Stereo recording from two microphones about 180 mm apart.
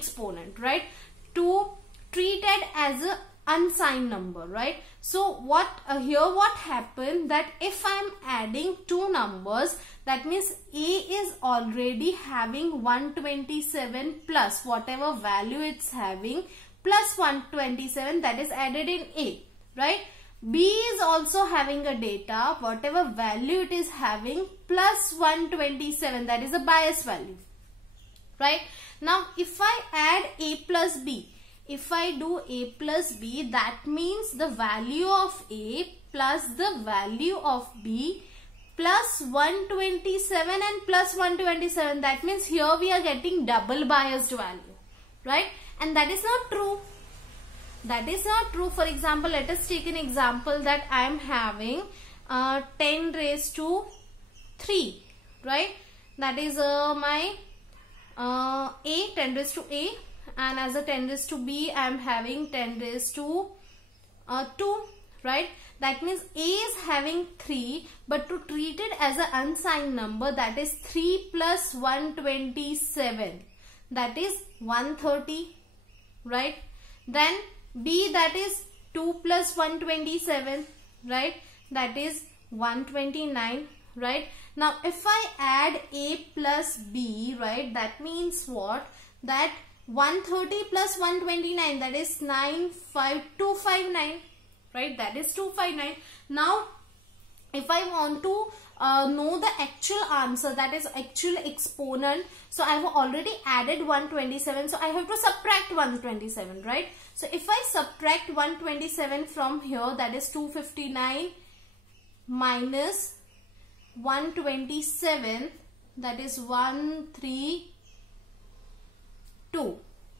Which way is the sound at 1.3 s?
10° left (ahead or behind).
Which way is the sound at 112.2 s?
15° left (ahead or behind).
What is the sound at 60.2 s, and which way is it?
A woman's voice, 10° left (ahead or behind).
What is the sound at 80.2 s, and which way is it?
A woman's voice, 10° left (ahead or behind).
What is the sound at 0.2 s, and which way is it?
A woman's voice, 5° left (ahead or behind).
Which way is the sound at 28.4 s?
5° left (ahead or behind).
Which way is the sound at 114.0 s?
15° left (ahead or behind).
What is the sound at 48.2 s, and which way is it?
A woman's voice, 10° left (ahead or behind).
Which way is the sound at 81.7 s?
10° left (ahead or behind).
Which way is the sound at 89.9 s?
20° left (ahead or behind).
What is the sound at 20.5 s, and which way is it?
A woman's voice, 10° left (ahead or behind).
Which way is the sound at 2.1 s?
5° left (ahead or behind).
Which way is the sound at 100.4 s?
15° left (ahead or behind).